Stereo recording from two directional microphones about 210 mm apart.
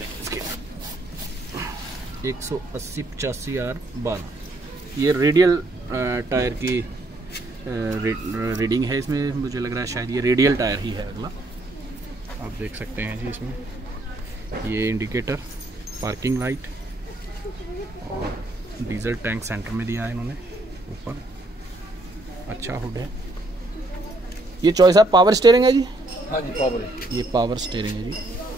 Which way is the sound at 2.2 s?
15° right (ahead or behind).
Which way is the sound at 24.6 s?
20° right (ahead or behind).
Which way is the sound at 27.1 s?
20° right (ahead or behind).